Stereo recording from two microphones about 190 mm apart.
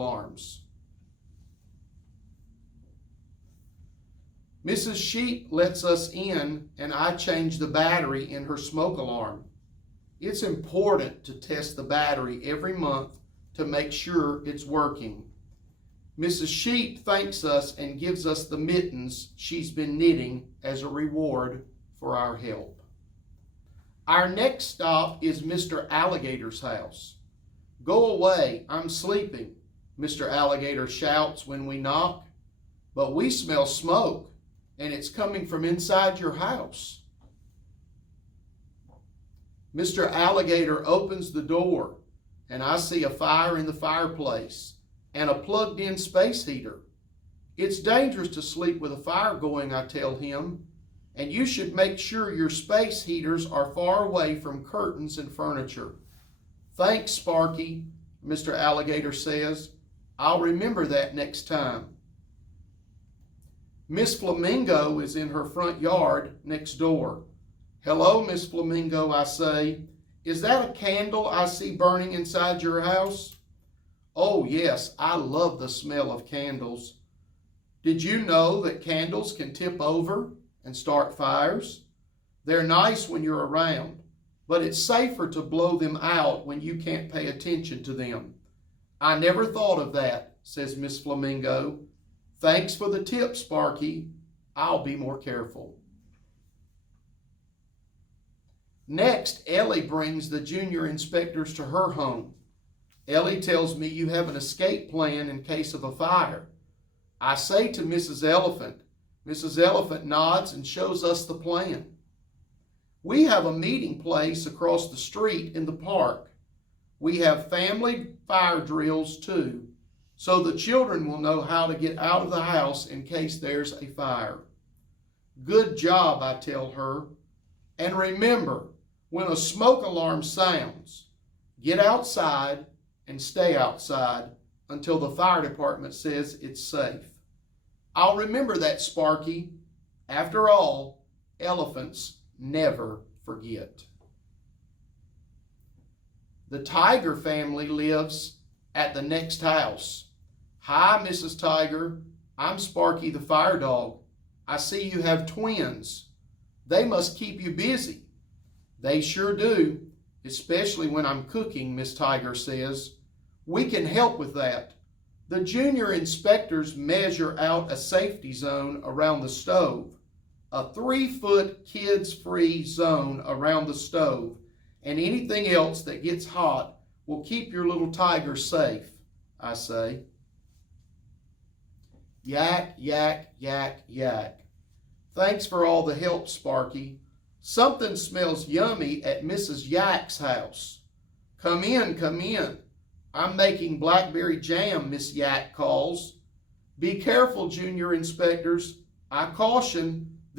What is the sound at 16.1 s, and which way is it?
Speech, 20° left (ahead or behind).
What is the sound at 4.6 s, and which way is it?
Speech, 20° left (ahead or behind).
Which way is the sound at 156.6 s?
20° left (ahead or behind).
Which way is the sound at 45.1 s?
20° left (ahead or behind).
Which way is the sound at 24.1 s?
20° left (ahead or behind).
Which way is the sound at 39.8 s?
20° left (ahead or behind).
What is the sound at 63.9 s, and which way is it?
Speech, 20° left (ahead or behind).